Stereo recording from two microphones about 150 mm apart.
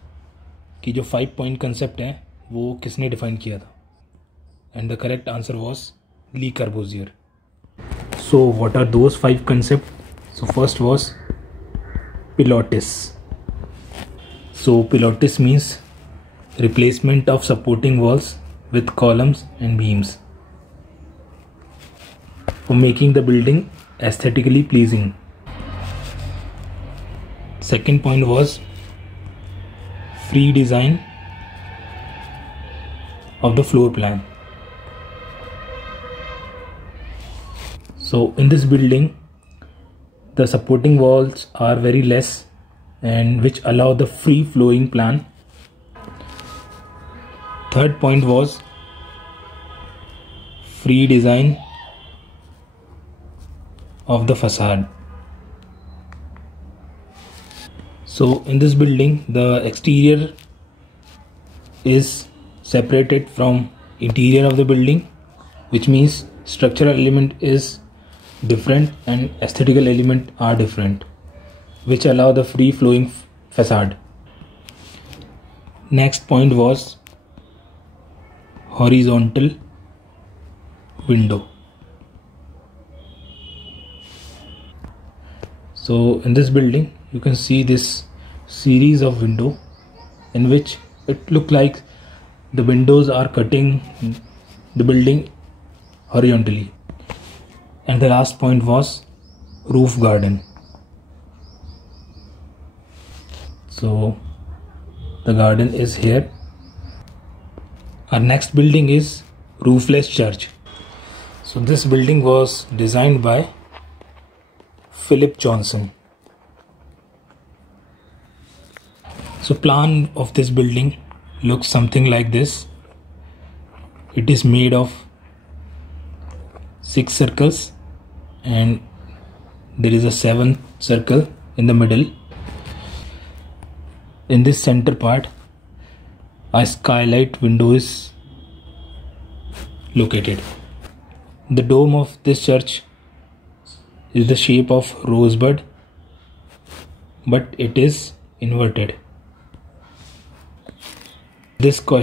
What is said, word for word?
कि जो five point concept है वो किसने डिफाइन किया था, and the correct answer was Lee कार्बूजियर. So what are those five concept? So first was पिलोटिस. So पिलोटिस means replacement of supporting walls with columns and beams for making the building aesthetically pleasing. Second point was free design of the floor plan. So in this building the supporting walls are very less and which allow the free flowing plan. Third point was free design of the facade. So in this building the exterior is separated from interior of the building, which means structural element is different and aesthetical element are different, which allow the free flowing facade. Next point was horizontal window. So in this building you can see this series of window in which it look like the windows are cutting the building horizontally. And the last point was roof garden. So the garden is here. Our next building is roofless church. So this building was designed by Philip Johnson. So plan of this building looks something like this. It is made of six circles and there is a seventh circle in the middle. In this center part a skylight window is located. The dome of this church is the shape of rosebud, but it is inverted. This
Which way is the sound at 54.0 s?
40° left (ahead or behind).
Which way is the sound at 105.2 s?
35° left (ahead or behind).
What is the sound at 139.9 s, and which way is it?
Speech, 35° left (ahead or behind).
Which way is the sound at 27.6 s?
35° left (ahead or behind).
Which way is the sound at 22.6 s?
25° left (ahead or behind).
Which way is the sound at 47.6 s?
40° left (ahead or behind).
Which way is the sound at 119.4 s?
35° left (ahead or behind).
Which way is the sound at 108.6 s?
35° left (ahead or behind).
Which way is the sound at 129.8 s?
35° left (ahead or behind).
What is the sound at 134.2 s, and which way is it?
Speech, 30° left (ahead or behind).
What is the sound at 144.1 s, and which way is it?
Speech, 35° left (ahead or behind).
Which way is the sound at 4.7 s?
35° left (ahead or behind).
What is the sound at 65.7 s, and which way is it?
Speech, 30° left (ahead or behind).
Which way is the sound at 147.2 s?
40° left (ahead or behind).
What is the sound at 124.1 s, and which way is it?
Speech, 35° left (ahead or behind).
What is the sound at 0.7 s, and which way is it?
Speech, 35° left (ahead or behind).